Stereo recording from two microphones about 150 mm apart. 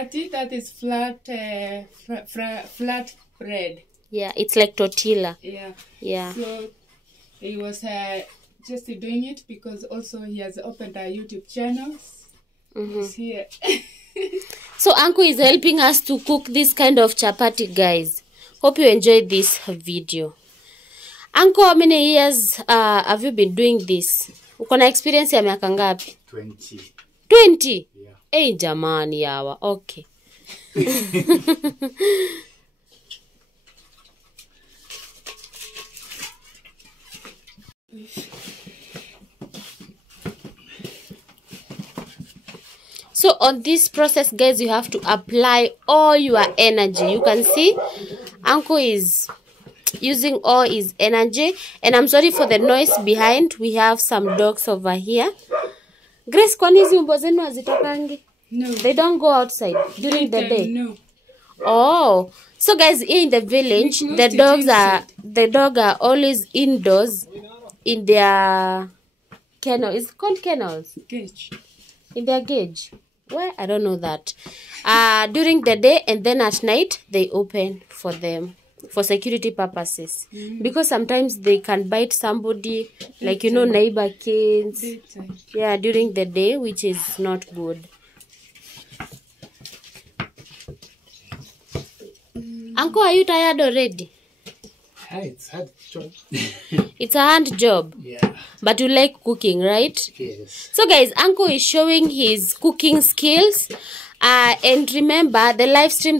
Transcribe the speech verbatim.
That is flat, uh, fr fr flat bread. Yeah, it's like tortilla. Yeah. Yeah. So he was uh, just doing it because also he has opened a YouTube channel. Mm-hmm. He's here. So Uncle is helping us to cook this kind of chapati, guys. Hope you enjoyed this video. Uncle, how many years uh, have you been doing this? Ukona experience ya miaka ngapi? twenty. twenty? Yeah. Eh, jamani yawa. Okay. So on this process, guys, you have to apply all your energy. You can see Uncle is using all his energy. And I'm sorry for the noise behind. We have some dogs over here. Grace, kwani hizi umbo zenu hazitokangi? No. They don't go outside during the day? No. Oh. So guys, here in the village, the dogs are the dog are always indoors in their kennel. It's called kennels? Cage. In their cage. Why? I don't know that. Uh, during the day and then at night, they open for them. For security purposes. Mm. Because sometimes they can bite somebody, like, you know, neighbor kids. Yeah, during the day, which is not good. Mm. Uncle, are you tired already? Yeah, it's a hard job. It's a hand job. Yeah. But you like cooking, right? Yes. So guys, Uncle is showing his cooking skills. Uh, and remember, the live stream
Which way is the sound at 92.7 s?
Centre (ahead or behind).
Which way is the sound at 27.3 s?
15° right (ahead or behind).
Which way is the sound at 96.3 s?
5° right (ahead or behind).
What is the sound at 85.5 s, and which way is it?
A woman's voice, 15° right (ahead or behind).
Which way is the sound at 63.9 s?
10° right (ahead or behind).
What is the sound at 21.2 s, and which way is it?
A woman's voice, 10° right (ahead or behind).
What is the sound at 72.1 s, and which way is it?
A woman's voice, 20° right (ahead or behind).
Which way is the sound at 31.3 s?
10° right (ahead or behind).